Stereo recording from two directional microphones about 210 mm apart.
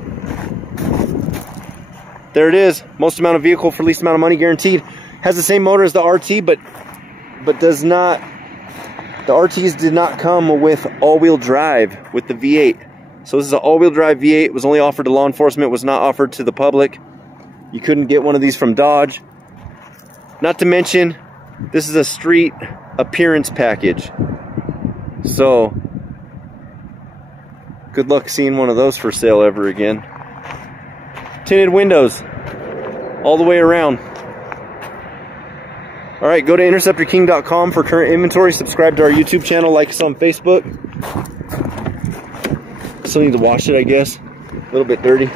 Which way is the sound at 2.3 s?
Centre (ahead or behind).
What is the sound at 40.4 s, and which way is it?
Speech, 35° right (ahead or behind).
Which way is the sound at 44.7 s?
20° right (ahead or behind).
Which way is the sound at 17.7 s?
20° right (ahead or behind).